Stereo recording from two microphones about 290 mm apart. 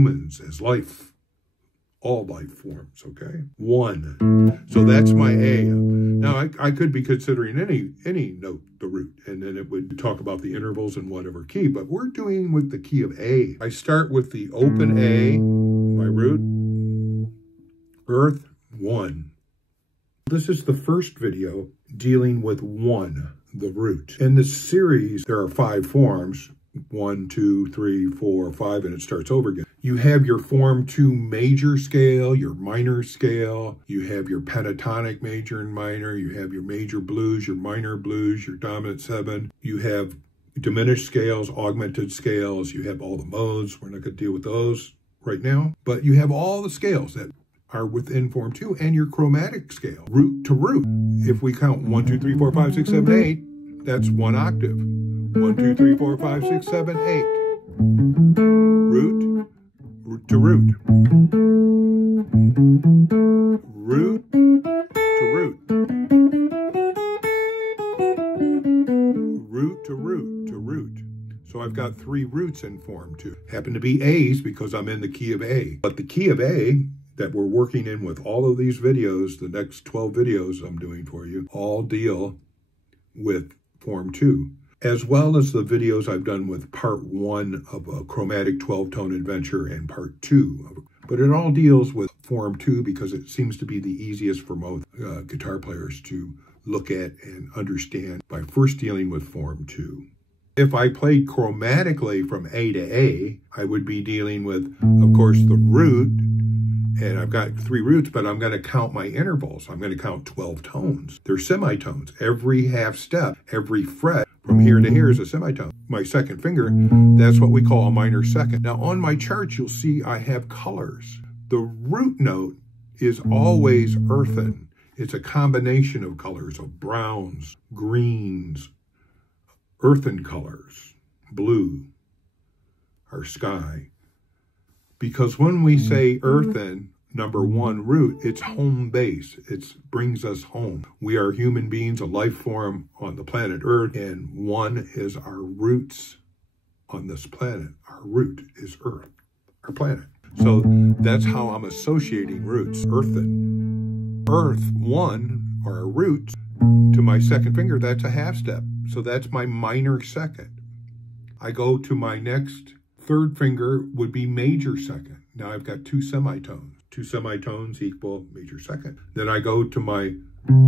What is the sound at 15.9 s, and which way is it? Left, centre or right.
Guitar, centre.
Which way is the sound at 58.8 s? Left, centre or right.
Centre.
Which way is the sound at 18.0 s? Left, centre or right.
Centre.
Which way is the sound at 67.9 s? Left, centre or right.
Centre.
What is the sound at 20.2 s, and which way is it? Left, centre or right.
Speech, centre.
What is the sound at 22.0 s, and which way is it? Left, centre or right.
Speech, centre.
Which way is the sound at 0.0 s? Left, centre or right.
Centre.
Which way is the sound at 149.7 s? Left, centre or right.
Centre.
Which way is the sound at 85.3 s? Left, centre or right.
Centre.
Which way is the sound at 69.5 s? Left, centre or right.
Centre.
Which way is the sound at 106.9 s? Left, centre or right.
Centre.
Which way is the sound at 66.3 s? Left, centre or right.
Centre.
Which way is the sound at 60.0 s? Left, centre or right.
Centre.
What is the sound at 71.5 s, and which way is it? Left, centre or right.
Speech, centre.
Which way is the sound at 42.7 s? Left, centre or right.
Centre.